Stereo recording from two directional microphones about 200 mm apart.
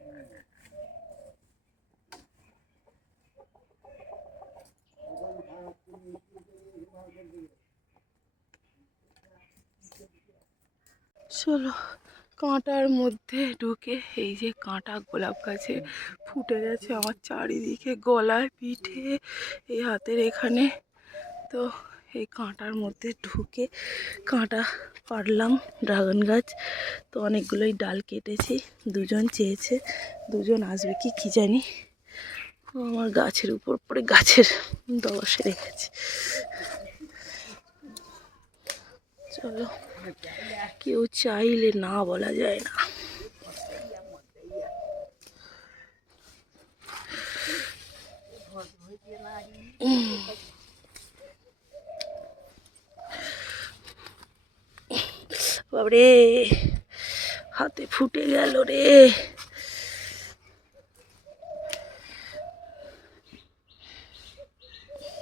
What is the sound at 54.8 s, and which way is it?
Sneeze, 35° right (ahead or behind).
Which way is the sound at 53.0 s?
15° right (ahead or behind).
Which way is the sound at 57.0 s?
20° right (ahead or behind).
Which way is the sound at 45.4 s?
30° right (ahead or behind).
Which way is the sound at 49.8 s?
25° right (ahead or behind).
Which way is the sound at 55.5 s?
35° right (ahead or behind).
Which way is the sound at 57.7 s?
15° right (ahead or behind).